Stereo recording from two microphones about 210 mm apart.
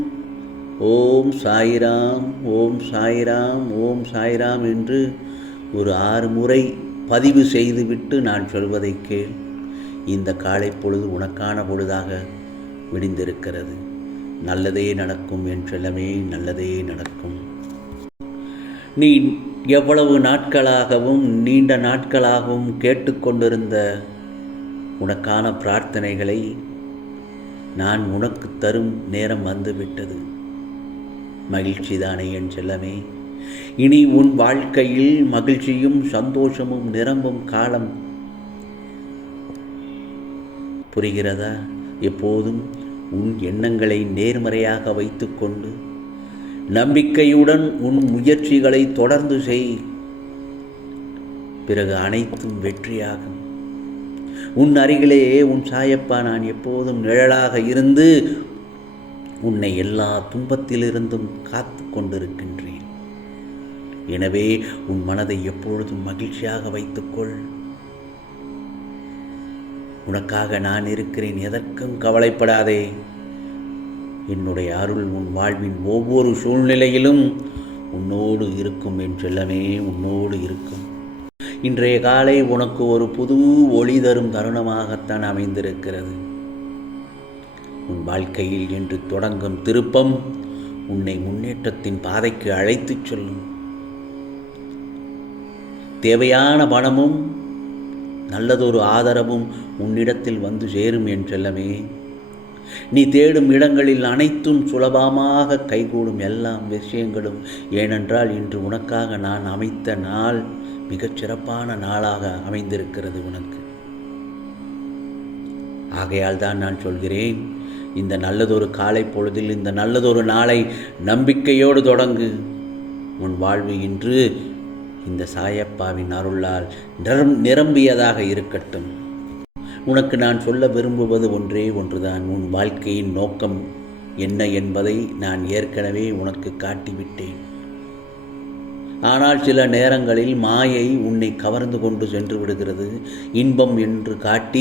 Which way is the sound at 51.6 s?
70° left (ahead or behind).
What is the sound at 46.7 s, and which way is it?
A man's voice, 70° left (ahead or behind).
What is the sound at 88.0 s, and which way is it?
Speech, 75° left (ahead or behind).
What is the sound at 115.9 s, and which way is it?
A man's voice, 70° left (ahead or behind).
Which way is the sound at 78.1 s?
30° left (ahead or behind).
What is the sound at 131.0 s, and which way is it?
A man's voice, 30° left (ahead or behind).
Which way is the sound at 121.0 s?
70° left (ahead or behind).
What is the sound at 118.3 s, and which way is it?
A man's voice, 70° left (ahead or behind).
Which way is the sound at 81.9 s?
75° left (ahead or behind).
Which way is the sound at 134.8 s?
70° left (ahead or behind).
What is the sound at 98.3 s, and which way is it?
Speech, 70° left (ahead or behind).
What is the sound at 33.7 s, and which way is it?
A man's voice, 75° left (ahead or behind).